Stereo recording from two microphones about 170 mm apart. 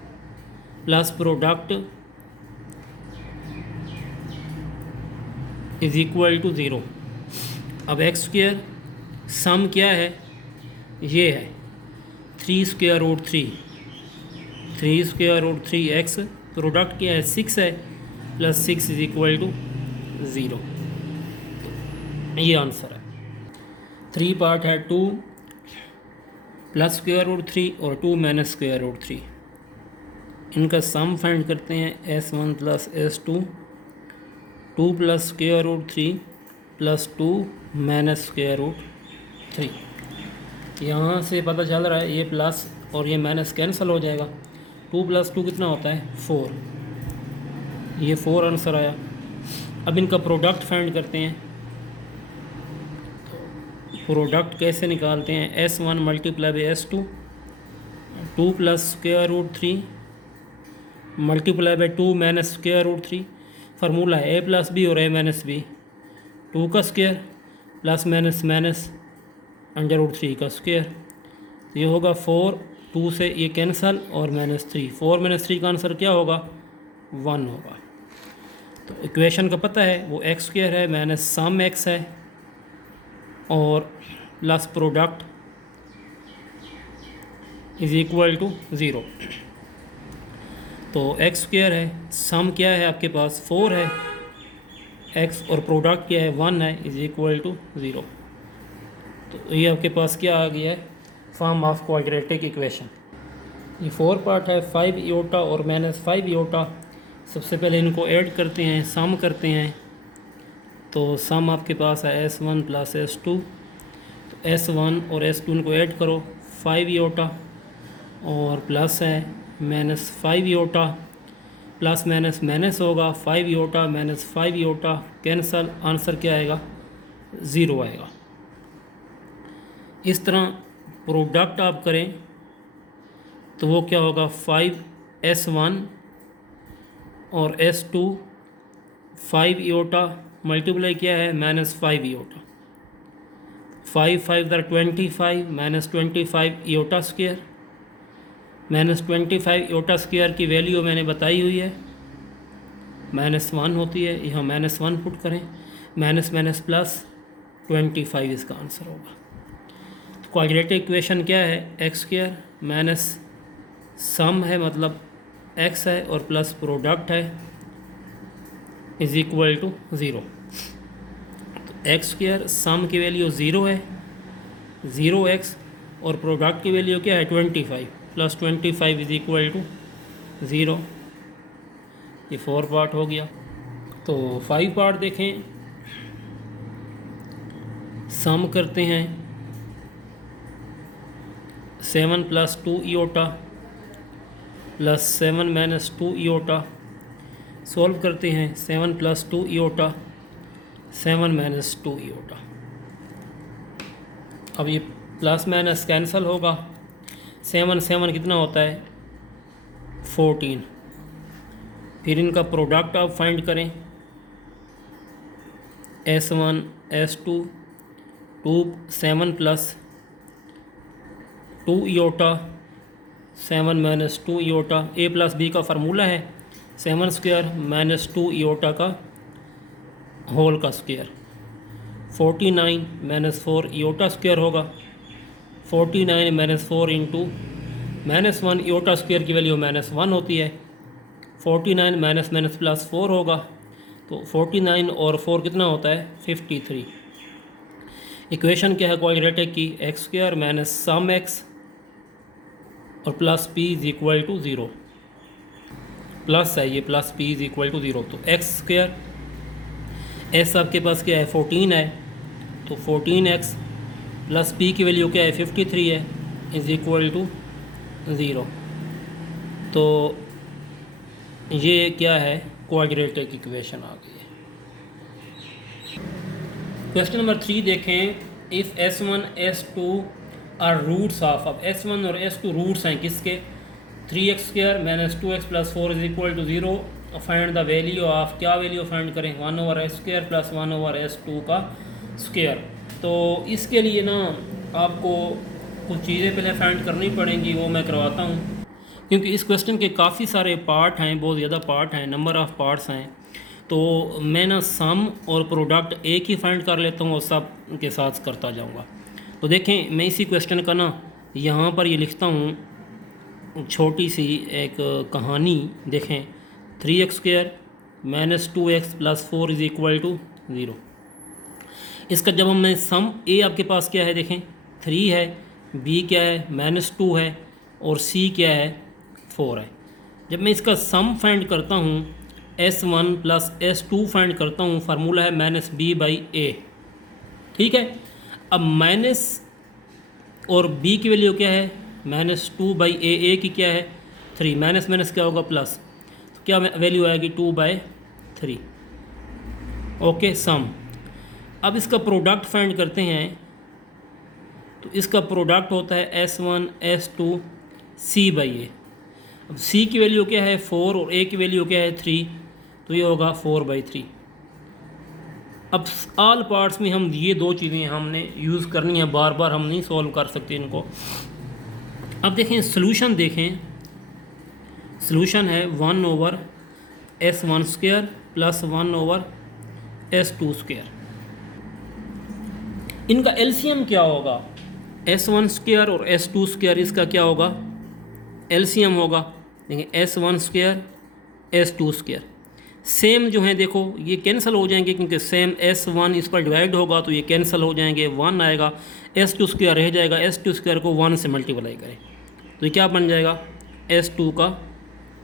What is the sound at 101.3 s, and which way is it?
Speech, 20° left (ahead or behind).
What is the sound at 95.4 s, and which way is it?
Speech, 45° left (ahead or behind).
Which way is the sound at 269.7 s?
40° left (ahead or behind).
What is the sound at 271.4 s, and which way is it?
Speech, 40° left (ahead or behind).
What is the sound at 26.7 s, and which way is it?
Speech, 55° left (ahead or behind).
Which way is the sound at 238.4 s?
40° left (ahead or behind).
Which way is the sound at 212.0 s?
50° left (ahead or behind).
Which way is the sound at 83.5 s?
45° left (ahead or behind).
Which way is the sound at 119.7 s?
45° left (ahead or behind).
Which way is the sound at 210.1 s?
50° left (ahead or behind).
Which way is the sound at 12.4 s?
55° left (ahead or behind).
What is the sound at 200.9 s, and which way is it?
Speech, 50° left (ahead or behind).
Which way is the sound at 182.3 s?
35° left (ahead or behind).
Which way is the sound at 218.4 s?
50° left (ahead or behind).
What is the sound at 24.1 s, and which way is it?
Speech, 25° left (ahead or behind).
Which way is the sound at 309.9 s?
50° left (ahead or behind).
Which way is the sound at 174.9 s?
50° left (ahead or behind).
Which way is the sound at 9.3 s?
50° left (ahead or behind).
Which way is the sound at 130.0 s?
55° left (ahead or behind).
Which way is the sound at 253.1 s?
40° left (ahead or behind).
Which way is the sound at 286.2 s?
35° left (ahead or behind).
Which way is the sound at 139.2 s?
50° left (ahead or behind).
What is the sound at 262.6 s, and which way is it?
Speech, 40° left (ahead or behind).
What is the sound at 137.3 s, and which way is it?
Speech, 50° left (ahead or behind).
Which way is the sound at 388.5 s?
55° left (ahead or behind).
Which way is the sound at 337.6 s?
30° left (ahead or behind).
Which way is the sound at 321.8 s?
40° left (ahead or behind).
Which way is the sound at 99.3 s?
40° left (ahead or behind).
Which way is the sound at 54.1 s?
55° left (ahead or behind).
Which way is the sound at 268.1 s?
35° left (ahead or behind).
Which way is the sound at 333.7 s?
40° left (ahead or behind).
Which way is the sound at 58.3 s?
50° left (ahead or behind).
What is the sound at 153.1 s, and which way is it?
A man's voice, 45° left (ahead or behind).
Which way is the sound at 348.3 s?
40° left (ahead or behind).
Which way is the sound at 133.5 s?
50° left (ahead or behind).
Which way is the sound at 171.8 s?
50° left (ahead or behind).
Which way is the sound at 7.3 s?
40° left (ahead or behind).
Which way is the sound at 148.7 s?
45° left (ahead or behind).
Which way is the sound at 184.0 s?
25° left (ahead or behind).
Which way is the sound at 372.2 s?
50° left (ahead or behind).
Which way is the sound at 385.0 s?
55° left (ahead or behind).